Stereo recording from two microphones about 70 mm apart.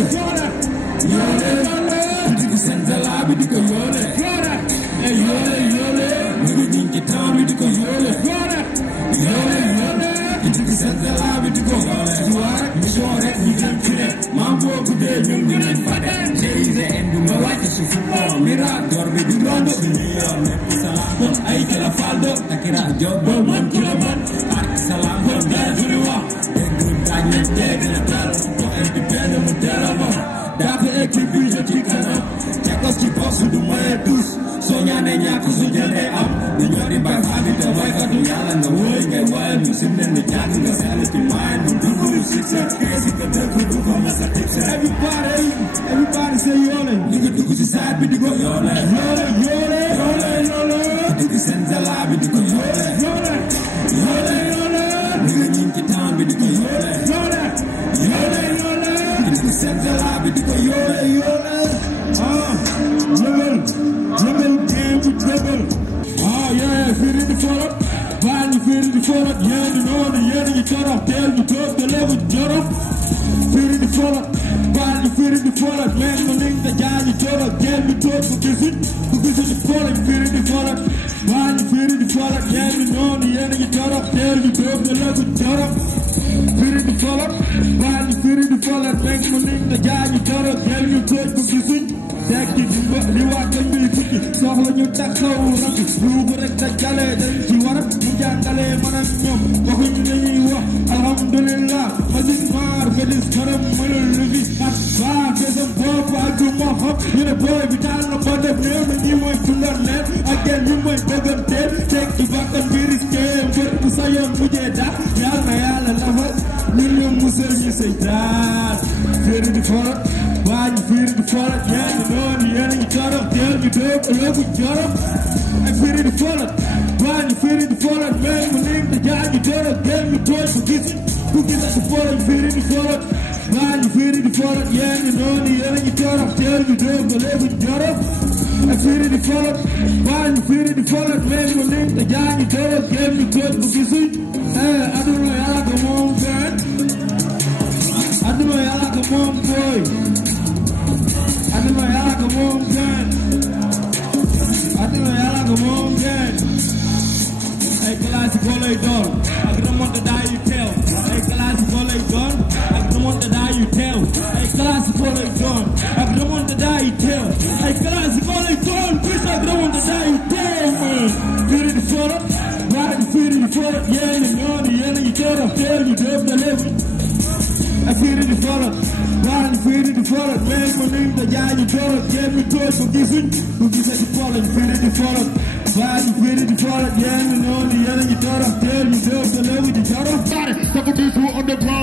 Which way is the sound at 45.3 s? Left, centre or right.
Right.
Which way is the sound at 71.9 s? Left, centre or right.
Right.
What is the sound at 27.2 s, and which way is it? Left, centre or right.
Music, right.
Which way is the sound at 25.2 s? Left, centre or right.
Right.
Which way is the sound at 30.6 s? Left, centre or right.
Right.